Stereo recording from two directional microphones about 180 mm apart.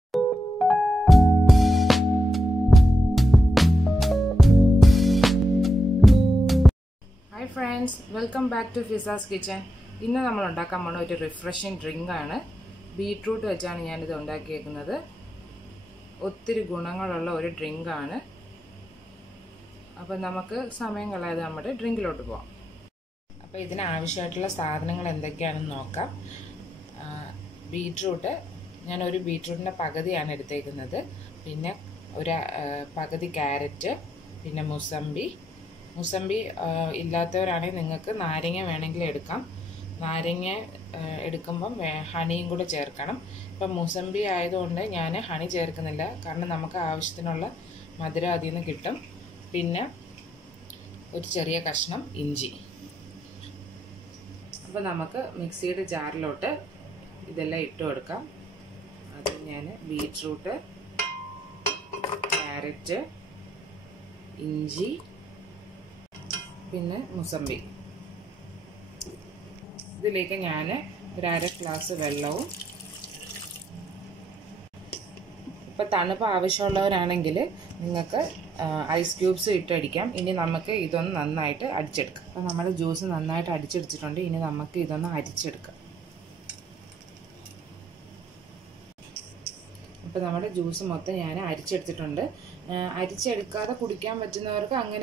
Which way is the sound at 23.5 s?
40° left (ahead or behind).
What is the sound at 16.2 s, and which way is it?
Speech, centre (ahead or behind).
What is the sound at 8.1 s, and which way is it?
Speech, centre (ahead or behind).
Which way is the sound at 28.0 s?
35° left (ahead or behind).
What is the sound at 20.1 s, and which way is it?
Speech, centre (ahead or behind).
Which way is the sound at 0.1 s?
Centre (ahead or behind).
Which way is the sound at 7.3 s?
Centre (ahead or behind).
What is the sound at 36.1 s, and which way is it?
A woman's voice, 35° left (ahead or behind).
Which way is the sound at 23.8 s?
35° left (ahead or behind).